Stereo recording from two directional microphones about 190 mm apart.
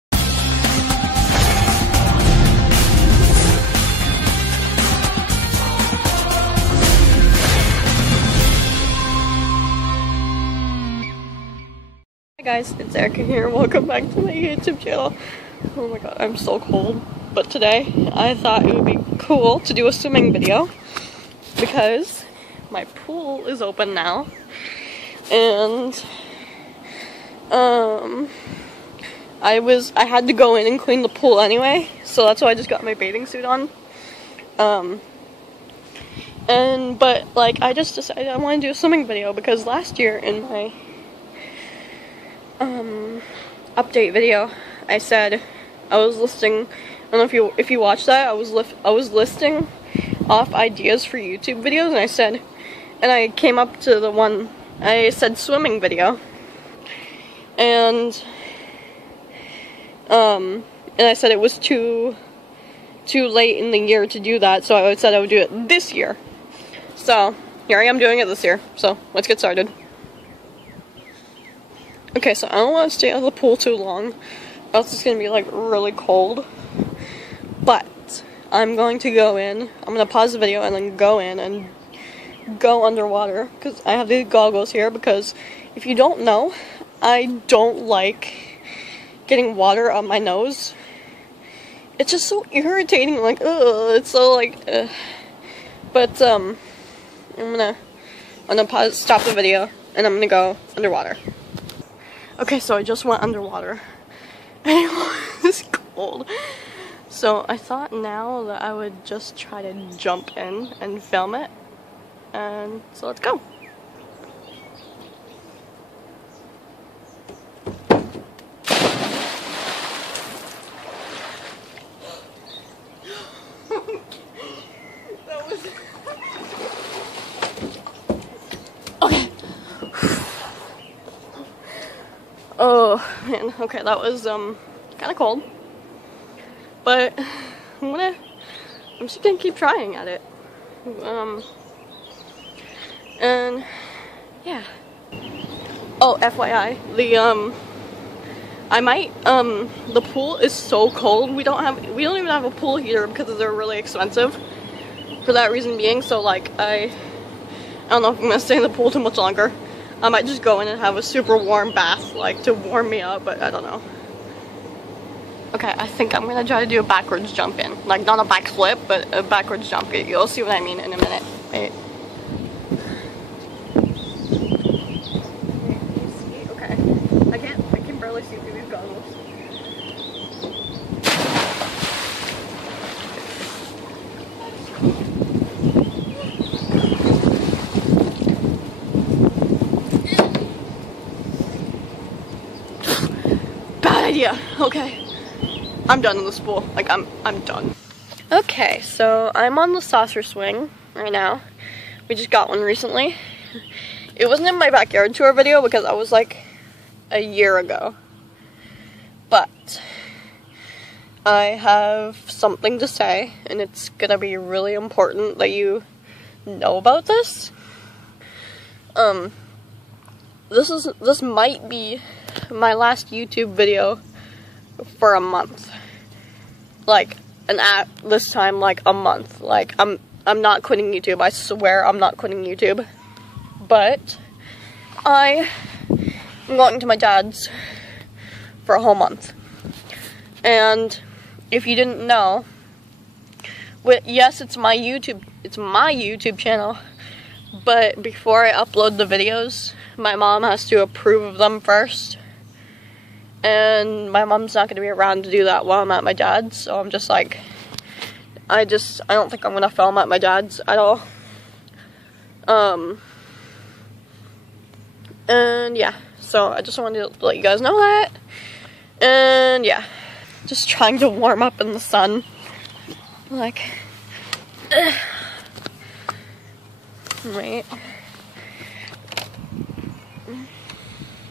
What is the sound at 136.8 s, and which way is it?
Speech, centre (ahead or behind).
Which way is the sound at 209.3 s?
Centre (ahead or behind).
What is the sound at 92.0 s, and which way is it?
Speech, centre (ahead or behind).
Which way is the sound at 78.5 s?
5° left (ahead or behind).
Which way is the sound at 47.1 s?
Centre (ahead or behind).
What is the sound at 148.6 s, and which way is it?
Speech, centre (ahead or behind).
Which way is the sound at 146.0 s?
25° left (ahead or behind).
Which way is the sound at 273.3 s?
5° left (ahead or behind).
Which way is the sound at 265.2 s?
5° left (ahead or behind).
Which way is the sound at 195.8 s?
Centre (ahead or behind).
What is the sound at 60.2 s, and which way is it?
Speech, 5° left (ahead or behind).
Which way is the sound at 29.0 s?
Centre (ahead or behind).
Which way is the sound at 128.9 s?
25° left (ahead or behind).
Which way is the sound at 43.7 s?
5° left (ahead or behind).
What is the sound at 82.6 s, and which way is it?
A woman's voice, 5° left (ahead or behind).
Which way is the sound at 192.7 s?
5° left (ahead or behind).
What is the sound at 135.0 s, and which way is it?
A woman's voice, 5° left (ahead or behind).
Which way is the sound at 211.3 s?
Centre (ahead or behind).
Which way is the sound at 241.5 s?
5° left (ahead or behind).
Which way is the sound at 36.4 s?
5° left (ahead or behind).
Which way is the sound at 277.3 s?
Centre (ahead or behind).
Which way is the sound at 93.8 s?
5° left (ahead or behind).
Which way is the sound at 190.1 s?
50° left (ahead or behind).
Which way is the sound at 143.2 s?
Centre (ahead or behind).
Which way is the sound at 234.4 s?
5° left (ahead or behind).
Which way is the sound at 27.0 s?
Centre (ahead or behind).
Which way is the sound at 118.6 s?
Centre (ahead or behind).